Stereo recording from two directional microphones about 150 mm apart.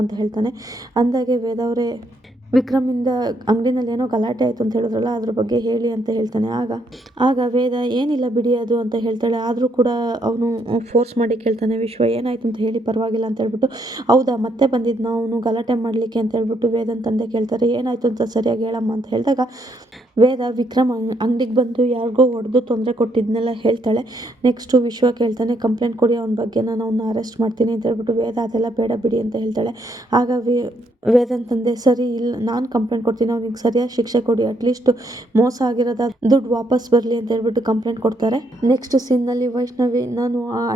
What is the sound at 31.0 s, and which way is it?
A woman's voice, centre (ahead or behind).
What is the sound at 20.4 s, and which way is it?
A woman's voice, 30° right (ahead or behind).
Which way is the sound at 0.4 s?
30° right (ahead or behind).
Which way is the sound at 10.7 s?
40° right (ahead or behind).